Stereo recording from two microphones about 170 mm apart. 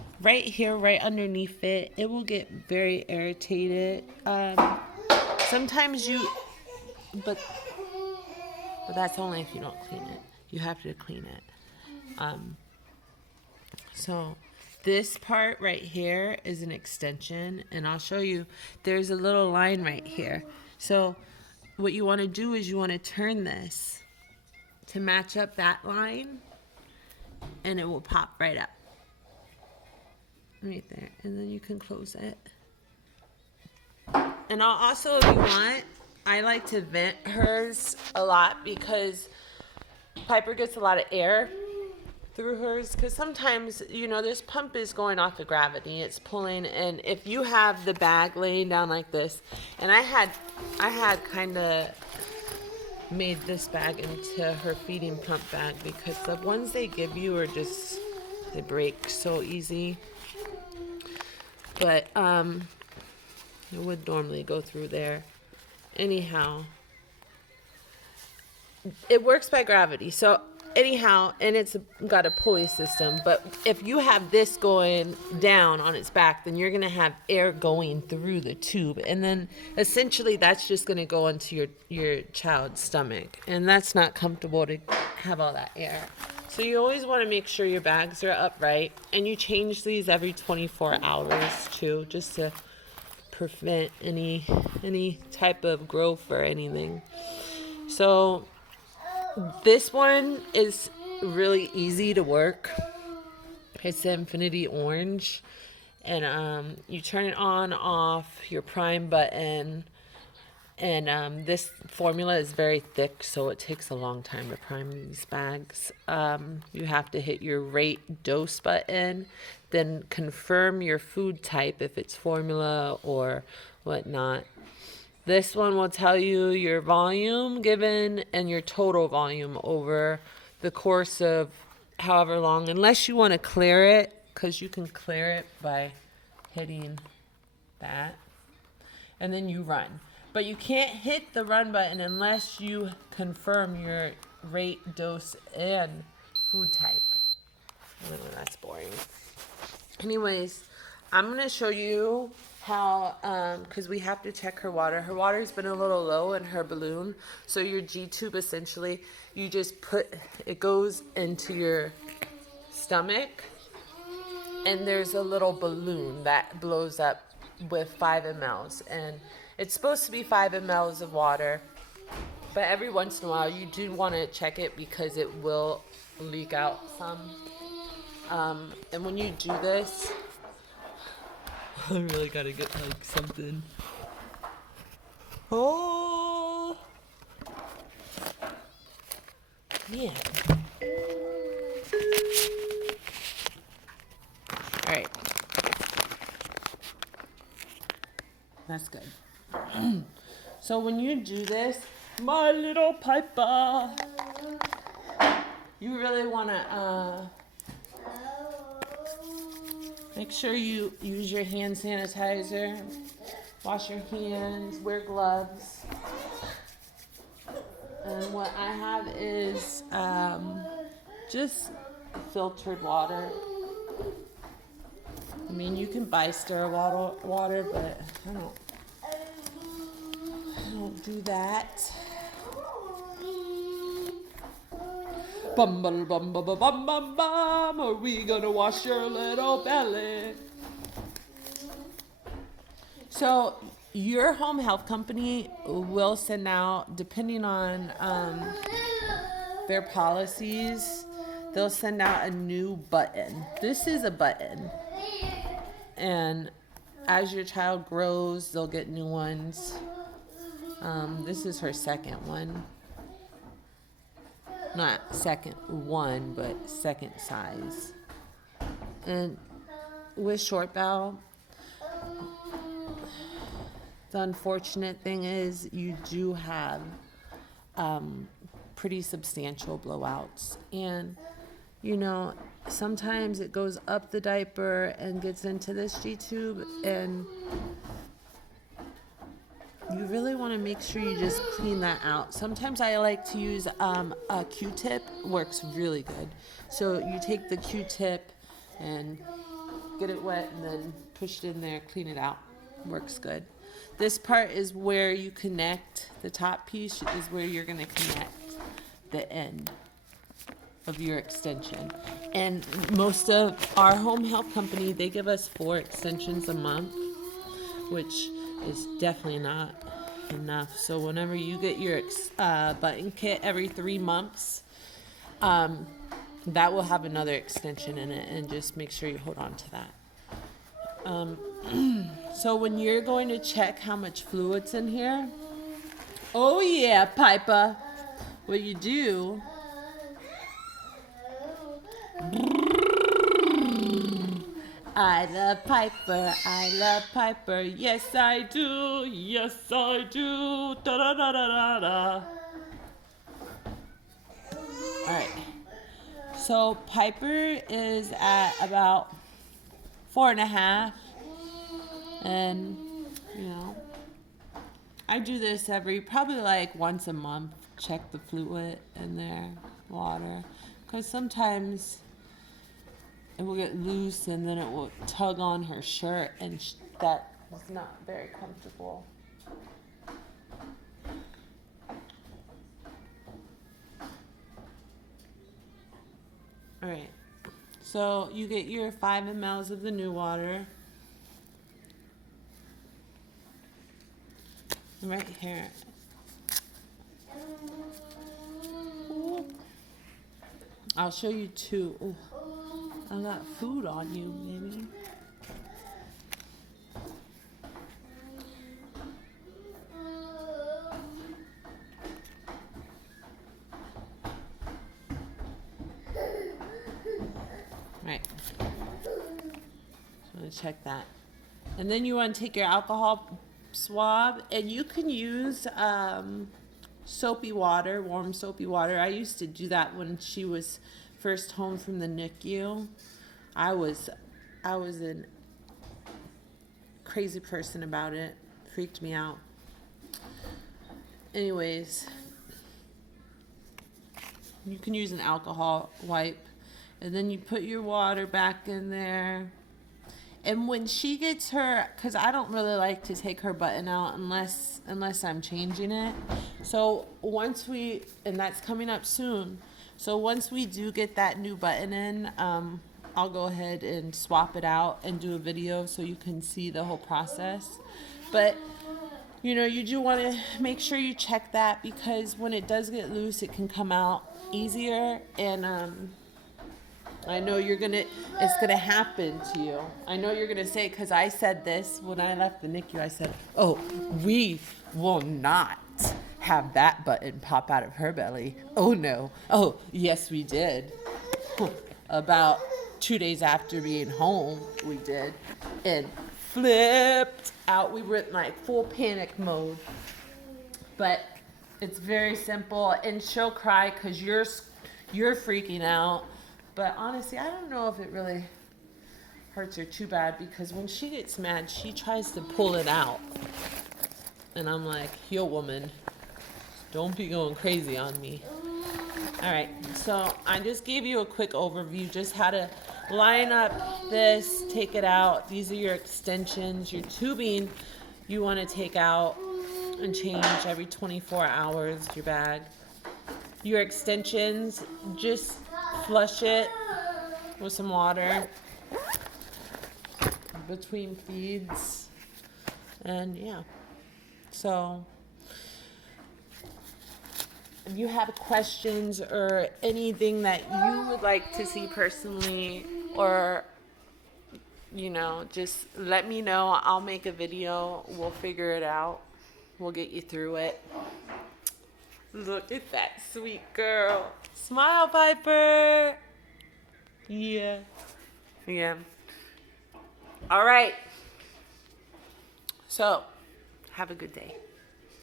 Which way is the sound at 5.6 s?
20° left (ahead or behind).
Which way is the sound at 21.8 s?
85° left.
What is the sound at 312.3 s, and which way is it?
Speech, 40° left (ahead or behind).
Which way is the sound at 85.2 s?
90° left.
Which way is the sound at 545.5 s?
30° left (ahead or behind).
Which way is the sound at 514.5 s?
35° left (ahead or behind).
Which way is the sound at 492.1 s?
30° left (ahead or behind).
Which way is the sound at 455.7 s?
25° left (ahead or behind).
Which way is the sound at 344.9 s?
30° left (ahead or behind).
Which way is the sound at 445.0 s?
30° left (ahead or behind).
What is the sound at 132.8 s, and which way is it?
Speech, 80° left.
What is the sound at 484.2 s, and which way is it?
A woman's voice, 35° left (ahead or behind).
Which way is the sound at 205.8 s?
25° left (ahead or behind).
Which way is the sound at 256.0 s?
25° left (ahead or behind).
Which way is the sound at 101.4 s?
45° left (ahead or behind).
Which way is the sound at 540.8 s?
45° right (ahead or behind).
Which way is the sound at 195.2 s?
50° left (ahead or behind).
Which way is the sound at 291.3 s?
20° left (ahead or behind).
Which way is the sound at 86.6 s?
50° left (ahead or behind).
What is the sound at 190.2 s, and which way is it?
Speech, 55° right (ahead or behind).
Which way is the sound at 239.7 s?
25° left (ahead or behind).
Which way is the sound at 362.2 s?
30° left (ahead or behind).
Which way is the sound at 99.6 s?
30° left (ahead or behind).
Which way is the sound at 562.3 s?
15° left (ahead or behind).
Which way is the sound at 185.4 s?
20° left (ahead or behind).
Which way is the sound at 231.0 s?
30° left (ahead or behind).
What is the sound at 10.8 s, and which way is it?
Speech, 10° left (ahead or behind).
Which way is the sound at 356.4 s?
35° left (ahead or behind).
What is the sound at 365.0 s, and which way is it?
A woman's voice, 40° left (ahead or behind).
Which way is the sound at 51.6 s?
35° left (ahead or behind).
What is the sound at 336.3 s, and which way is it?
A woman's voice, 30° left (ahead or behind).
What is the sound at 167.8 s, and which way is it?
Speech, 20° left (ahead or behind).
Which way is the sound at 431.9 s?
30° left (ahead or behind).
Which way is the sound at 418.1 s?
35° left (ahead or behind).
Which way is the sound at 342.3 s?
30° left (ahead or behind).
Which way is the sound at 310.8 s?
30° left (ahead or behind).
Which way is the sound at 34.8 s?
60° left (ahead or behind).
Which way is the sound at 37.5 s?
15° left (ahead or behind).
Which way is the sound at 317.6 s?
40° left (ahead or behind).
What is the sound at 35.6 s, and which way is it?
Speech, 70° left (ahead or behind).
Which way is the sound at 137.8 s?
35° left (ahead or behind).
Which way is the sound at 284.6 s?
15° left (ahead or behind).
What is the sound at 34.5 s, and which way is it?
Speech, 40° left (ahead or behind).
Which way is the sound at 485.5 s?
15° left (ahead or behind).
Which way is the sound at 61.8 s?
55° left (ahead or behind).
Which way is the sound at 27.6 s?
90° left.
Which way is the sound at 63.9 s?
55° left (ahead or behind).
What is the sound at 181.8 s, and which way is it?
Speech, 40° left (ahead or behind).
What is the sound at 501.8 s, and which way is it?
Speech, 20° left (ahead or behind).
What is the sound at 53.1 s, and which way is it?
Speech, 55° left (ahead or behind).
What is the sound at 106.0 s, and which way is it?
Speech, 40° left (ahead or behind).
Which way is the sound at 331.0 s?
30° left (ahead or behind).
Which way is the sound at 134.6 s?
35° left (ahead or behind).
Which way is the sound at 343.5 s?
30° left (ahead or behind).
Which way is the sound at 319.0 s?
40° left (ahead or behind).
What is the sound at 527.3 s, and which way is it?
Speech, 35° left (ahead or behind).